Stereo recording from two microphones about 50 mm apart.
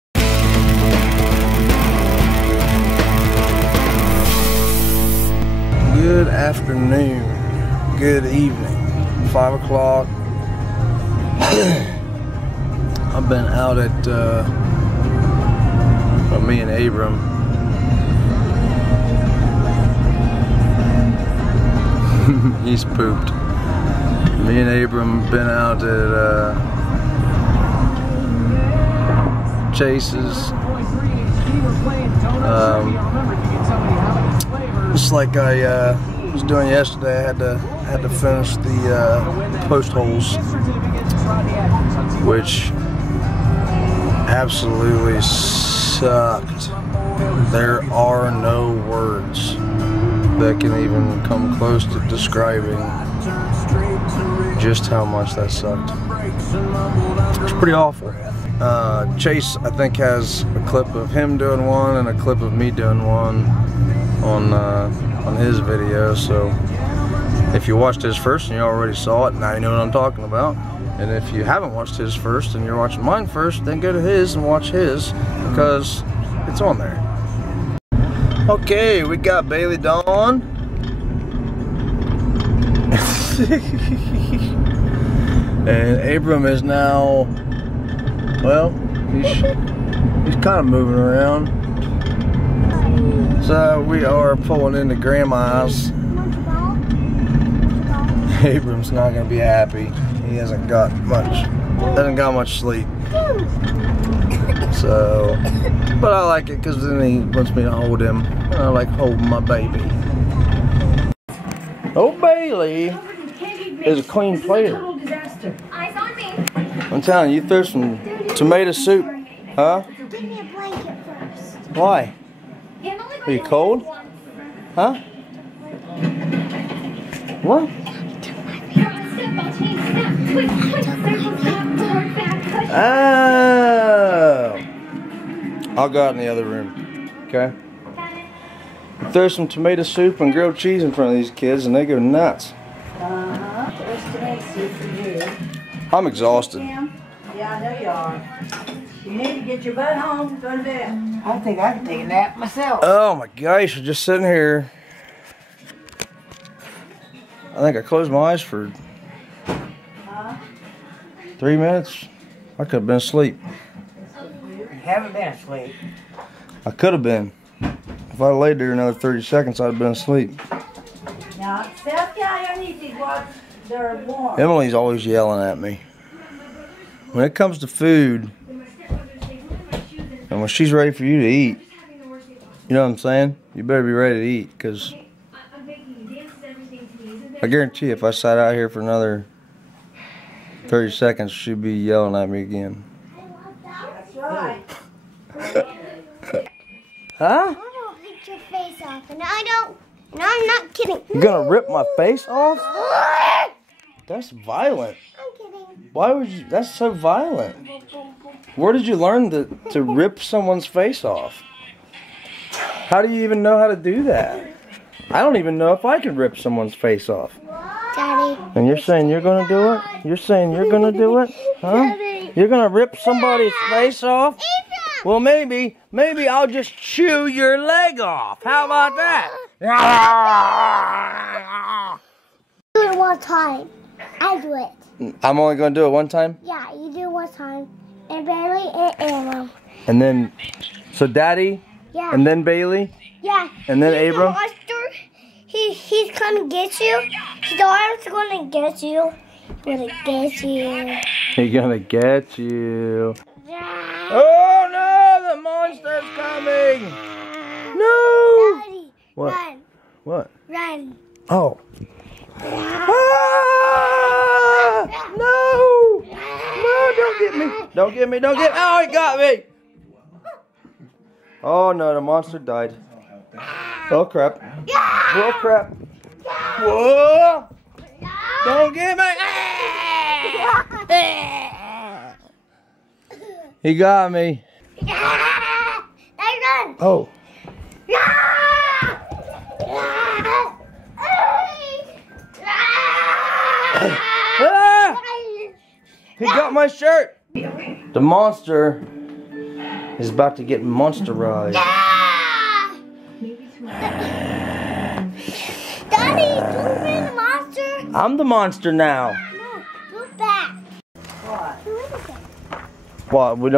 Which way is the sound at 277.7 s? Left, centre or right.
Left.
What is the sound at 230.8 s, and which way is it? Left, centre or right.
Speech, left.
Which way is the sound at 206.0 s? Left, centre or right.
Centre.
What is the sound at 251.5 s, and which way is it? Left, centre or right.
Speech, left.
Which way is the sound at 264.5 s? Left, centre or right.
Centre.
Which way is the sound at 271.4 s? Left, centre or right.
Centre.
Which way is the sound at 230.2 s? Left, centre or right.
Centre.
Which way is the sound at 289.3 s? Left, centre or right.
Centre.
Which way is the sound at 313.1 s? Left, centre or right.
Centre.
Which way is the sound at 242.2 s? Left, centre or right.
Left.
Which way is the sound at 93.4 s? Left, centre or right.
Centre.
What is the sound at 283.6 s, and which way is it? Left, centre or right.
Speech, centre.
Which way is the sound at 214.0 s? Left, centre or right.
Left.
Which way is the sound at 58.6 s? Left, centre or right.
Centre.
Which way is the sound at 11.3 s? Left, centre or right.
Centre.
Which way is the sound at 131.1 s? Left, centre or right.
Left.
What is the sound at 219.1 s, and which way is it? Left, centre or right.
Speech, left.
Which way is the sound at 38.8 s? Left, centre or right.
Centre.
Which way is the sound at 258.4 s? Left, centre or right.
Centre.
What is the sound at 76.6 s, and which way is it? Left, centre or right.
Speech, centre.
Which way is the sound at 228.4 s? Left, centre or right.
Left.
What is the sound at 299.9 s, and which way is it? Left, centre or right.
Speech, centre.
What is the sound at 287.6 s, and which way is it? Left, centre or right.
Screaming, left.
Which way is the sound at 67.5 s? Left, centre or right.
Centre.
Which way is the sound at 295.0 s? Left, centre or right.
Centre.